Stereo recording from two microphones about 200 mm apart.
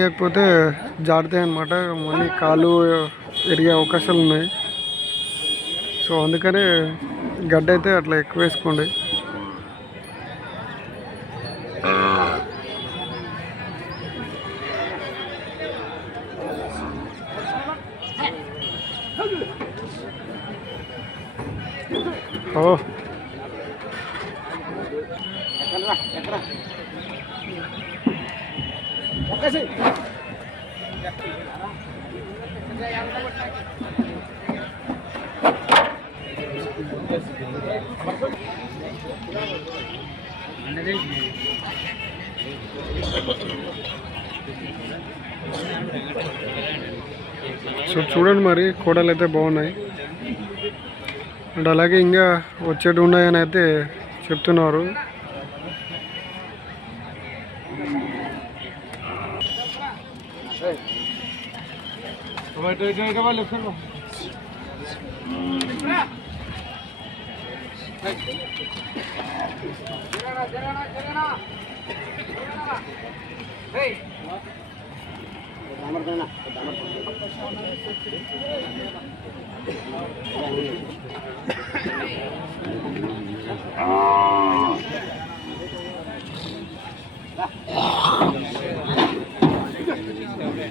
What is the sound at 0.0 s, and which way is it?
Speech, 15° right (ahead or behind).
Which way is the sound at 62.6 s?
60° right (ahead or behind).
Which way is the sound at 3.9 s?
5° right (ahead or behind).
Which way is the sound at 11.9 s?
20° right (ahead or behind).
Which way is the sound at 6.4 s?
10° right (ahead or behind).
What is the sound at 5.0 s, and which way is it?
Vehicle, 85° right.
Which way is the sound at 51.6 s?
10° right (ahead or behind).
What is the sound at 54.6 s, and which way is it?
Speech, centre (ahead or behind).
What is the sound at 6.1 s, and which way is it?
Speech, 5° left (ahead or behind).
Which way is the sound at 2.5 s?
10° left (ahead or behind).